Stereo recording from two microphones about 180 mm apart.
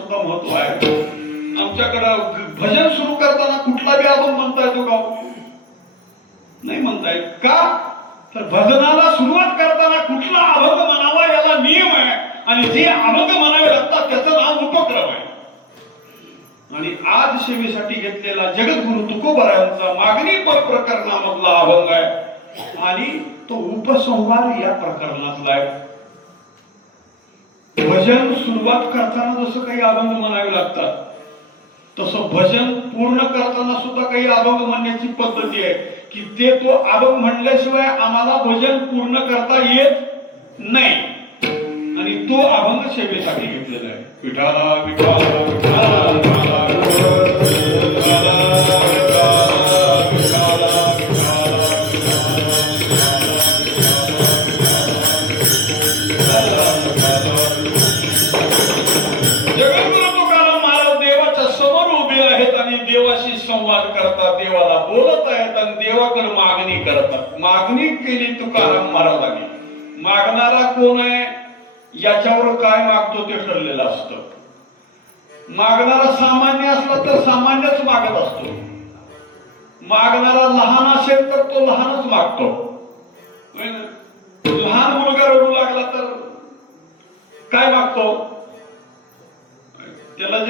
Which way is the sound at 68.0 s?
50° left (ahead or behind).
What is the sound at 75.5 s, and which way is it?
A man's voice, 50° left (ahead or behind).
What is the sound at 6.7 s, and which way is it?
A man's voice, 50° left (ahead or behind).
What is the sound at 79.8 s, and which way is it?
A man's voice, 50° left (ahead or behind).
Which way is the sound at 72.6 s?
50° left (ahead or behind).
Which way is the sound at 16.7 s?
50° left (ahead or behind).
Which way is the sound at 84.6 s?
50° left (ahead or behind).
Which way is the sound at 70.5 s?
50° left (ahead or behind).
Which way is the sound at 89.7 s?
50° left (ahead or behind).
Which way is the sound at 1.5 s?
50° left (ahead or behind).